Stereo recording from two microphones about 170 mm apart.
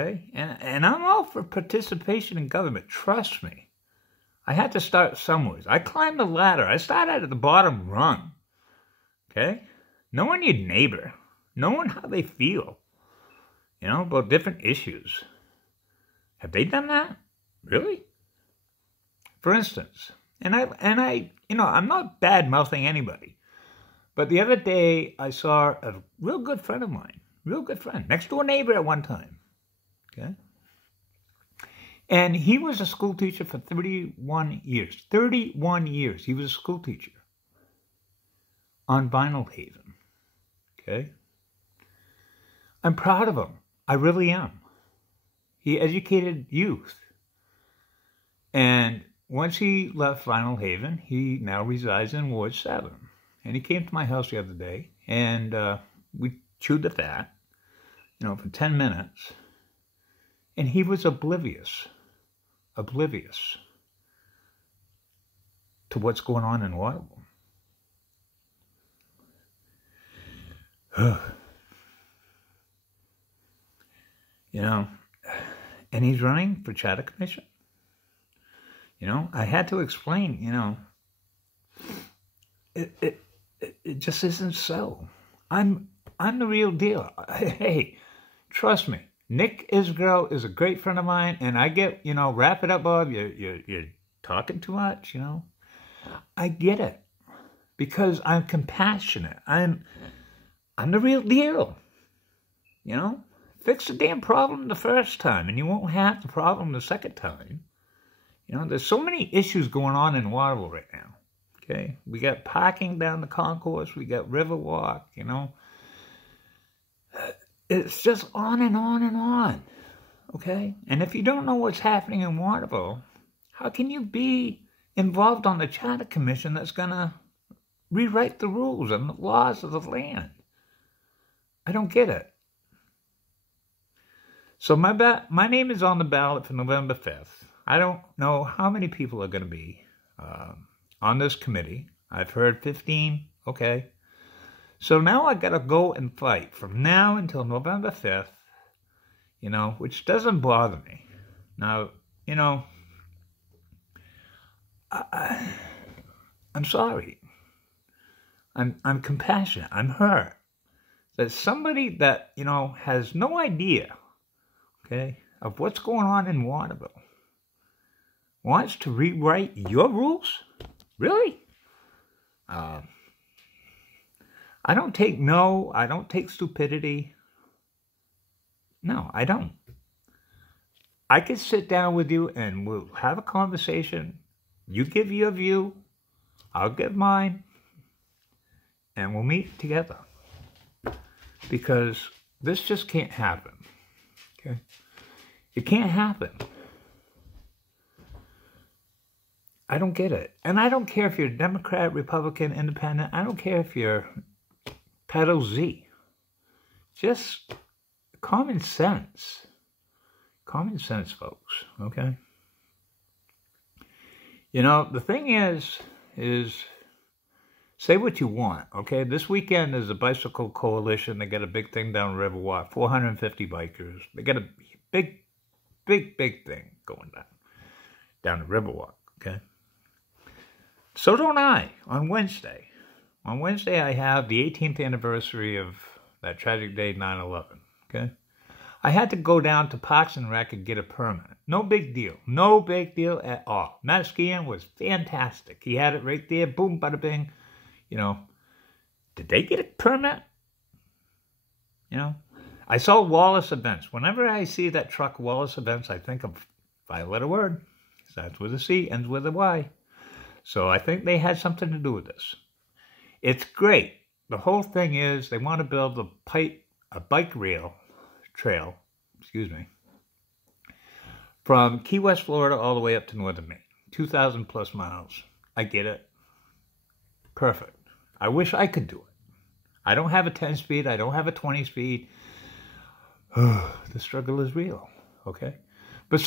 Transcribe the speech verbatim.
Okay? And, and I'm all for participation in government. Trust me. I had to start somewhere. I climbed the ladder. I started at the bottom rung. Okay? Knowing your neighbor. Knowing how they feel. You know, about different issues. Have they done that? Really? For instance, and I, and I, you know, I'm not bad-mouthing anybody. But the other day, I saw a real good friend of mine. Real good friend. Next door neighbor at one time. Okay? And he was a school teacher for thirty-one years. thirty-one years. He was a school teacher. On Vinalhaven. Okay? I'm proud of him. I really am. He educated youth. And once he left Vinalhaven, he now resides in Ward seven. And he came to my house the other day, and uh, we chewed the fat, you know, for ten minutes. And he was oblivious, oblivious to what's going on in Waterville. You know, and he's running for charter commission. You know, I had to explain, you know, it, it, it, it just isn't so. I'm, I'm the real deal. Hey, trust me. Nick Israel is a great friend of mine, and I get, you know, wrap it up, Bob. You're, you're, you're talking too much, you know. I get it because I'm compassionate. I'm, I'm the real deal, you know. Fix the damn problem the first time, and you won't have the problem the second time. You know, there's so many issues going on in Waterville right now, okay? We got parking down the concourse. We got Riverwalk, you know. It's just on and on and on, okay? And if you don't know what's happening in Waterville, how can you be involved on the Charter Commission that's going to rewrite the rules and the laws of the land? I don't get it. So my ba my name is on the ballot for November fifth. I don't know how many people are going to be um, on this committee. I've heard fifteen. Okay. So now I got to go and fight from now until November fifth, you know, which doesn't bother me. Now, you know, I, I'm sorry. I'm, I'm compassionate. I'm hurt. There's somebody that, you know, has no idea, okay, of what's going on in Waterville wants to rewrite your rules? Really? Uh, I don't take no, I don't take stupidity. No, I don't. I could sit down with you and we'll have a conversation. You give your view, I'll give mine, and we'll meet together. Because this just can't happen. Okay? It can't happen. I don't get it. And I don't care if you're Democrat, Republican, Independent. I don't care if you're Pedal Z. Just common sense. Common sense, folks. Okay? You know, the thing is, is say what you want, okay? This weekend is a bicycle coalition. They got a big thing down Riverwalk, four hundred fifty bikers. They got a big, big, big thing going down, down the Riverwalk, okay? So don't I, on Wednesday. On Wednesday, I have the eighteenth anniversary of that tragic day, nine eleven, okay? I had to go down to Parks and Rec and get a permit. No big deal. No big deal at all. Matt Skian was fantastic. He had it right there. Boom, bada bing. You know, did they get a permit? You know, I saw Wallace Events. Whenever I see that truck, Wallace Events, I think of five-letter word. Starts with a C, ends with a Y. So I think they had something to do with this. It's great. The whole thing is they want to build a, pipe, a bike rail trail, excuse me, from Key West, Florida, all the way up to northern Maine. two thousand plus miles. I get it. Perfect. I wish I could do it. I don't have a ten speed. I don't have a twenty speed. The struggle is real, okay? But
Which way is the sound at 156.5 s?
15° left (ahead or behind).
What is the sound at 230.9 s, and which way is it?
Speech, 15° left (ahead or behind).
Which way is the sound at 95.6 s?
20° left (ahead or behind).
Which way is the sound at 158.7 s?
15° left (ahead or behind).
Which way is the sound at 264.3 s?
15° left (ahead or behind).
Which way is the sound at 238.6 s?
15° left (ahead or behind).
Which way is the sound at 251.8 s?
20° left (ahead or behind).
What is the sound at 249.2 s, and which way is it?
Speech, 15° left (ahead or behind).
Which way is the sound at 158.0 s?
20° left (ahead or behind).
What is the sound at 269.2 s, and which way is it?
Speech, 20° left (ahead or behind).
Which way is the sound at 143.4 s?
20° left (ahead or behind).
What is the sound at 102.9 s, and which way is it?
Speech, 20° left (ahead or behind).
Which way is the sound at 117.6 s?
15° left (ahead or behind).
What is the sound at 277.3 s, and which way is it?
Speech, 20° left (ahead or behind).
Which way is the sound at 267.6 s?
25° left (ahead or behind).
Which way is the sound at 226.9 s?
15° left (ahead or behind).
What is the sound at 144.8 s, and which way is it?
Speech, 20° left (ahead or behind).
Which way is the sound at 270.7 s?
20° left (ahead or behind).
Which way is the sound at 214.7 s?
15° left (ahead or behind).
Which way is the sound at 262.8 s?
10° left (ahead or behind).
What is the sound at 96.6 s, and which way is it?
Speech, 20° left (ahead or behind).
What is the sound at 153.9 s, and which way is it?
Whispering, 20° left (ahead or behind).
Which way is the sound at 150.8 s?
20° left (ahead or behind).